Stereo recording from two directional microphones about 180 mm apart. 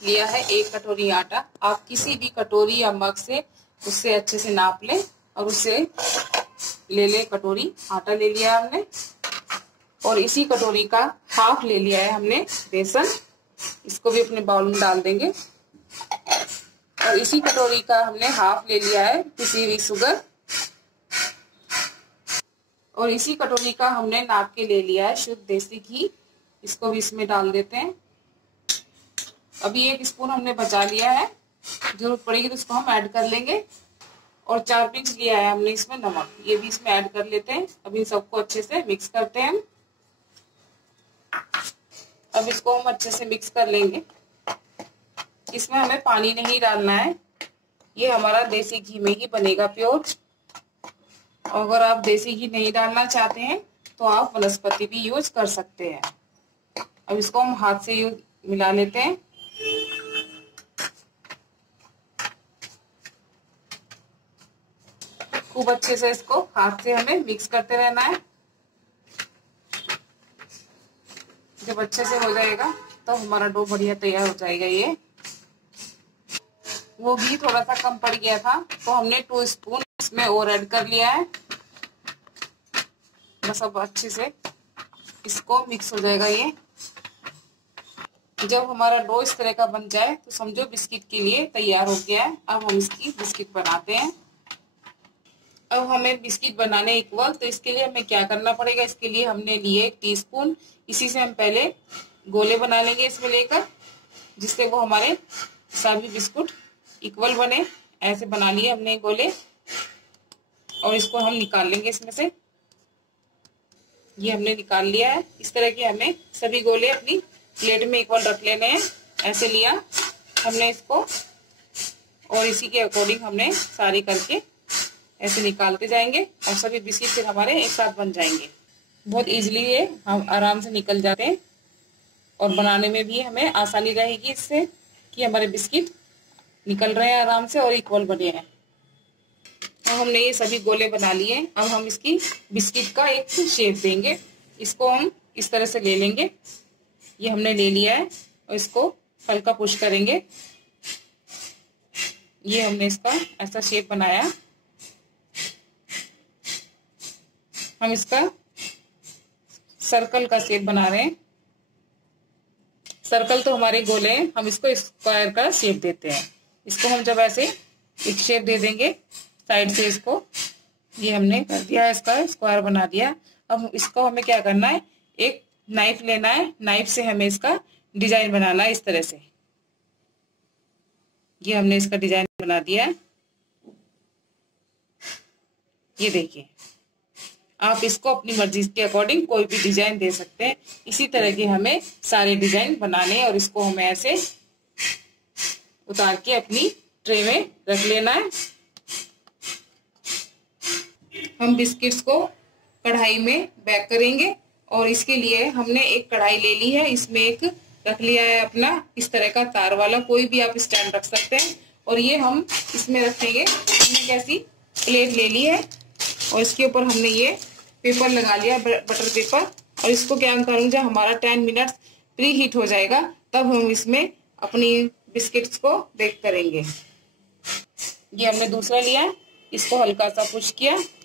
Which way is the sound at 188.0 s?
35° right (ahead or behind).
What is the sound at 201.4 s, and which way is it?
Speech, 45° right (ahead or behind).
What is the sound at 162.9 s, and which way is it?
Speech, 30° right (ahead or behind).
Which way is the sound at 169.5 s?
10° right (ahead or behind).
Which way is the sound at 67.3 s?
45° right (ahead or behind).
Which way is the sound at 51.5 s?
35° right (ahead or behind).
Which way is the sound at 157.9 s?
25° right (ahead or behind).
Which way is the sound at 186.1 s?
35° right (ahead or behind).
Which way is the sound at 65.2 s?
15° right (ahead or behind).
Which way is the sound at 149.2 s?
40° right (ahead or behind).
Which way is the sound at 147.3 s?
40° right (ahead or behind).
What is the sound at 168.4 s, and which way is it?
Speech, 40° right (ahead or behind).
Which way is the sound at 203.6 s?
50° right (ahead or behind).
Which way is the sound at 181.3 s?
35° right (ahead or behind).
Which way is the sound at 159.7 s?
35° right (ahead or behind).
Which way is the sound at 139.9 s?
45° right (ahead or behind).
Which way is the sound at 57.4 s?
35° right (ahead or behind).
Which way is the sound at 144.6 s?
40° right (ahead or behind).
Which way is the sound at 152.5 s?
40° right (ahead or behind).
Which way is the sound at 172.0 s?
30° right (ahead or behind).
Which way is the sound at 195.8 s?
35° right (ahead or behind).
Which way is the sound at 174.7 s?
35° right (ahead or behind).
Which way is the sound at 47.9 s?
40° right (ahead or behind).